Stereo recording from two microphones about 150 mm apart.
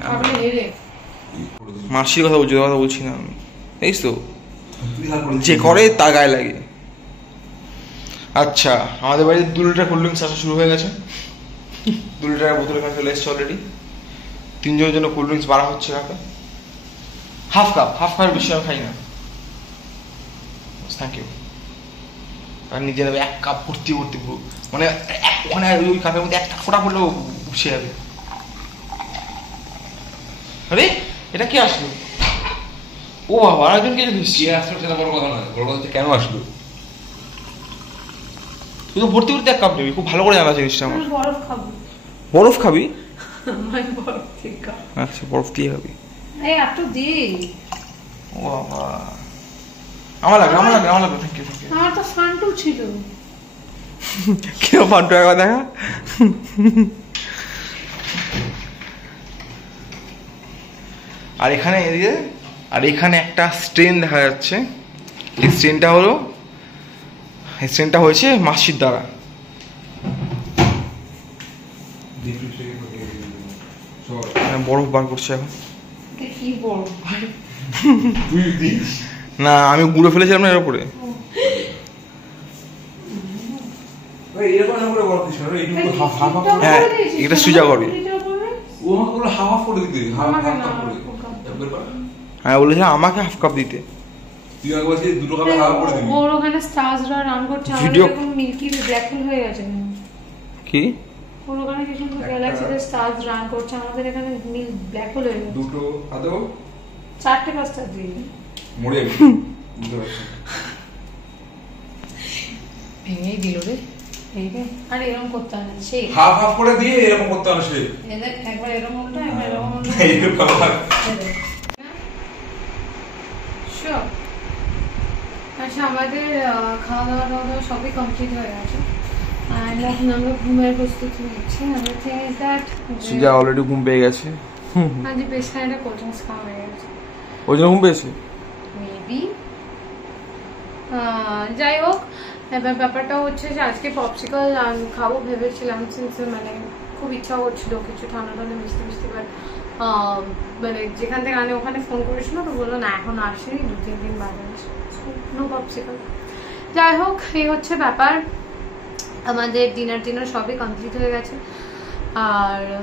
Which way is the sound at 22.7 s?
5° left (ahead or behind).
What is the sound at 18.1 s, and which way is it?
Speech, 10° left (ahead or behind).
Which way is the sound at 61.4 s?
10° right (ahead or behind).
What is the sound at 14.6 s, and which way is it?
Speech, centre (ahead or behind).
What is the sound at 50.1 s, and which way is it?
A man's voice, 10° left (ahead or behind).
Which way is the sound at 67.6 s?
15° right (ahead or behind).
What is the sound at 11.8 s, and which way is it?
Speech, 20° left (ahead or behind).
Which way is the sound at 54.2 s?
5° left (ahead or behind).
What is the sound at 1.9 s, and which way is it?
Speech, centre (ahead or behind).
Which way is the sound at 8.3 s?
5° left (ahead or behind).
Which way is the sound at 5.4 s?
Centre (ahead or behind).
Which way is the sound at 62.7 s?
25° right (ahead or behind).